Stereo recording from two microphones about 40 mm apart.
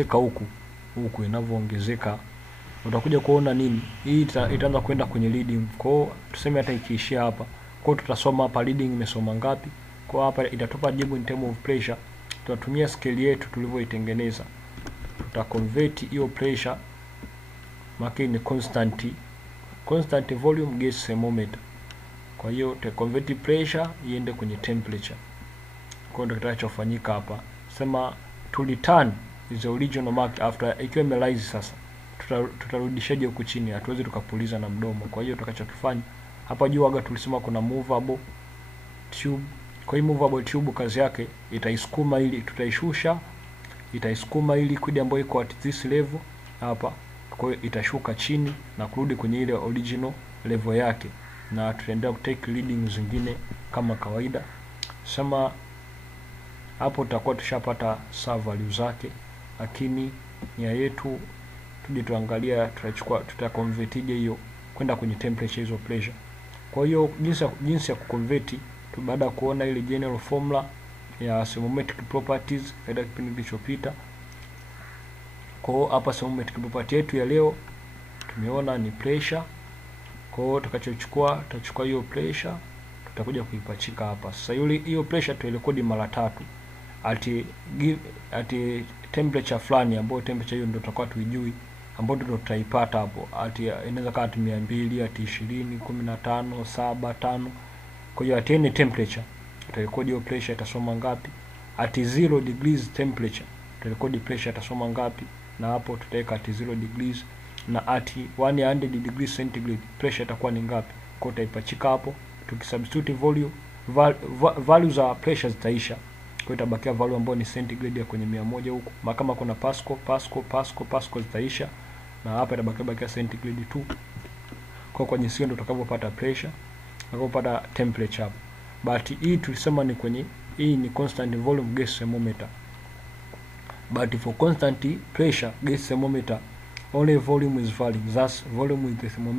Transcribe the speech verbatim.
huku huku inavyoongezeka utakuja kuona nini hii itaanza kwenda kwenye leading. Kwa tuseme hata ikiishia hapa, kwa tutasoma hapa leading imesoma ngapi. Kwa hapa itatupa jibu in term of pressure. Tutatumia scale yetu tulivyoitengeneza, tuta convert hiyo pressure maki ni constant constant volume gas thermometer. Kwa hiyo tuta convert pressure iende kwenye temperature. Kwa ndio kitakachofanyika hapa. Sema to return is the original mark after ikiwa imerise. Sasa tutarudishaje huku chini? Hatuwezi tukapuliza na mdomo. Kwa hiyo tutakachokifanya hapa juu aga tulisema kuna movable tube. Kwa hiyo movable tube kazi yake itaisukuma ili tutaishusha, itaisukuma ili liquid ambayo iko at this level hapa. Kwa hiyo itashuka chini na kurudi kwenye ile original level yake, na tutaendelea kutake reading zingine kama kawaida. Sema hapo tutakuwa tushapata sawa value zake, lakini nia yetu tuje tuangalia tutachukua tutaconvertije hiyo kwenda kwenye temperature hizo pressure. Kwa hiyo jinsi jinsi ya kuconvert tu, baada ya kuona ile general formula ya thermometric properties katika kipindi kilichopita. Kwa hapa thermometric property yetu ya leo tumeona ni pressure. Kwa hiyo tutakachochukua tutachukua hiyo pressure, tutakuja kuipachika hapa. Sasa yule hiyo pressure tuirekodi mara tatu ati give ati temperature fulani, ambayo temperature hiyo ndio tutakuwa tuijui, ambayo ndio tutaipata hapo. Ati inaweza kuwa mia mbili, ati ishirini, kumi na tano, saba, tano. Kwa hiyo ati ni temperature tutarekodi hiyo pressure itasoma ngapi. Ati zero degrees temperature tutarekodi pressure itasoma ngapi, na hapo tutaweka ati zero degrees, na ati one hundred degrees centigrade pressure itakuwa ni ngapi. Kwa tutaipachika hapo. Tukisubstitute volume val, val, value za pressure zitaisha. Kwa itabakia value ambayo ni centigrade ya kwenye mia moja huko. Kama kuna pascal pascal pascal pascal zitaisha, na hapa itabakia bakia centigrade tu. Kwa kwa jinsi ndio tutakapopata pressure, tutakapopata temperature hapo. But hii tulisema ni kwenye hii ni constant volume gas thermometer. But for constant pressure gas thermometer only volume is varying. Thus volume with the thermometer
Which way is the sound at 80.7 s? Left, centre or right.
Centre.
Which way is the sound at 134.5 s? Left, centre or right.
Centre.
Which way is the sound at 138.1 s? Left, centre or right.
Left.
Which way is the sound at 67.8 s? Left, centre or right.
Centre.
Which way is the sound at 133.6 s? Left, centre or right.
Centre.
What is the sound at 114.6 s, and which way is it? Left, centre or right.
Speech, centre.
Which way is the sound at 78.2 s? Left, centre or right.
Centre.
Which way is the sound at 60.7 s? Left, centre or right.
Centre.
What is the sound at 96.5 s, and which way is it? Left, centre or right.
Speech, centre.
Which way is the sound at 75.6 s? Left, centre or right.
Left.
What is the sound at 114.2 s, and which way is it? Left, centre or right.
A man's voice, left.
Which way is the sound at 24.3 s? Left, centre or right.
Centre.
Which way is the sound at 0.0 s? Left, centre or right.
Centre.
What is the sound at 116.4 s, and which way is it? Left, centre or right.
Speech, centre.